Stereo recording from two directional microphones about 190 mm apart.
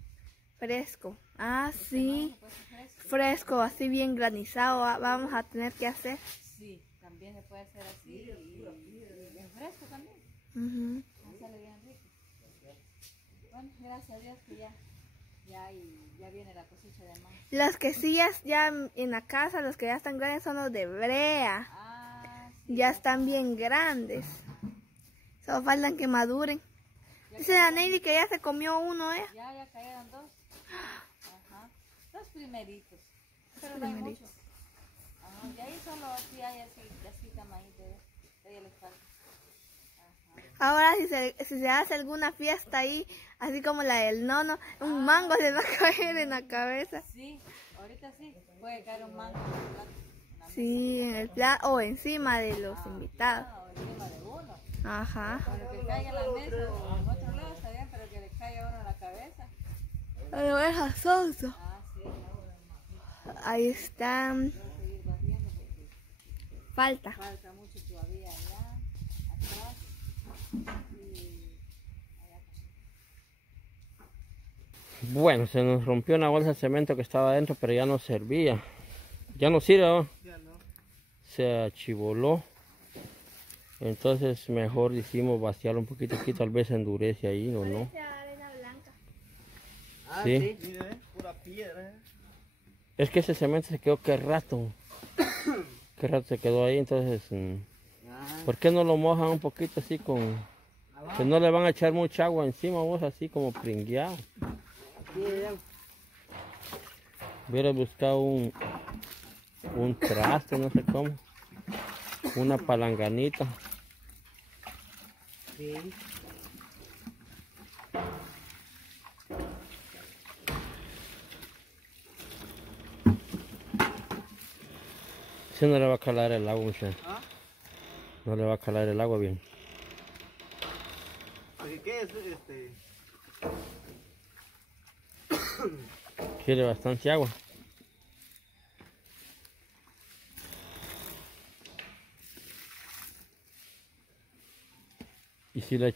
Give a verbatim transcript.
Fresco. Ah, sí. Fresco. fresco, así bien granizado. Vamos a tener que hacer. Sí, también se puede hacer así. Y, y en fresco también. Uh-huh. Hacerle bien rico. Bueno, gracias a Dios que ya, ya, y, ya viene la cosecha de mango. Las quesillas ya en la casa, los que ya están grandes son los de brea. Ah, sí. Ya están bien grandes. Solo faltan que maduren. Ya dice Danelli que ya se comió uno, ¿eh? Ya, ya cayeron dos. Ajá. Los primeritos. Pero no hay muchos. Ajá. Y ahí solo aquí hay así, así tamañito. Todavía les falta. Ajá. Ahora si se, si se hace alguna fiesta ahí, así como la del nono, un ah, mango les va a caer en la cabeza. Sí, ahorita sí, puede caer un mango en el plato. Sí, en el plato o encima de los ah, invitados. O encima de uno. Ajá. Pero que caiga en la mesa o en otro lado está bien, pero que le caiga uno en la cabeza. Pero es asoso. Ah, sí. Ahí están. Falta. Falta mucho todavía allá, atrás. Y allá. Bueno, se nos rompió una bolsa de cemento que estaba adentro, pero ya no servía. Ya no sirve, ¿no? Ya no. Se achivoló. Entonces mejor hicimos vaciarlo un poquito, tal vez endurece ahí o no. Arena blanca. Ah, sí. Sí, mire, pura piedra. Es que ese cemento se quedó qué rato. Qué rato se quedó ahí, entonces ah. ¿por qué no lo mojan un poquito así con abajo? Que no le van a echar mucha agua encima, vos así como pringueado. Hubiera buscado un un traste, no sé cómo, una palanganita. Sí. Si no le va a calar el agua, muchacho. ¿Ah? No le va a calar el agua bien. ¿Qué es este? Quiere bastante agua. Y si le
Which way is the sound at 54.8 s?
5° left (ahead or behind).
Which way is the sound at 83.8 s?
Centre (ahead or behind).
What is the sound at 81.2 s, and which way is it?
Speech, centre (ahead or behind).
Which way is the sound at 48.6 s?
5° left (ahead or behind).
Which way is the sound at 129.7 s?
40° right (ahead or behind).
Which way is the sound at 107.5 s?
5° left (ahead or behind).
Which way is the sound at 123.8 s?
20° right (ahead or behind).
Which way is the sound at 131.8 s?
15° left (ahead or behind).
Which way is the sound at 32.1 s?
Centre (ahead or behind).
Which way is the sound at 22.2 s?
10° left (ahead or behind).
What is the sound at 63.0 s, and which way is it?
Speech, 10° left (ahead or behind).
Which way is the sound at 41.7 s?
15° left (ahead or behind).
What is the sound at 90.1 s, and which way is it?
Speech, centre (ahead or behind).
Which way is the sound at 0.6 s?
5° left (ahead or behind).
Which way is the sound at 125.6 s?
5° right (ahead or behind).